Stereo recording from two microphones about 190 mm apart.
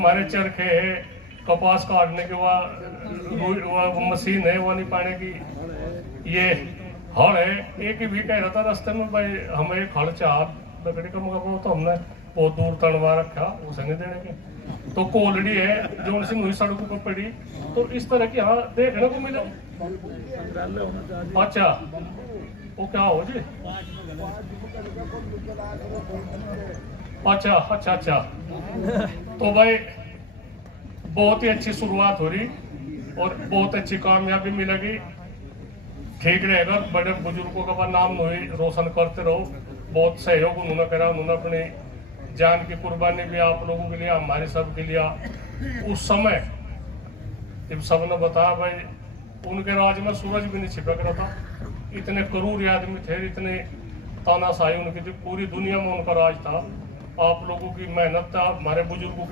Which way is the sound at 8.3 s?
60° right (ahead or behind).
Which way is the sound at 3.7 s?
60° right (ahead or behind).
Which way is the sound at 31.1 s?
60° right (ahead or behind).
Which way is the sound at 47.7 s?
60° right (ahead or behind).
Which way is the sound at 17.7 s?
60° right (ahead or behind).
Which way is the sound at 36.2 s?
60° right (ahead or behind).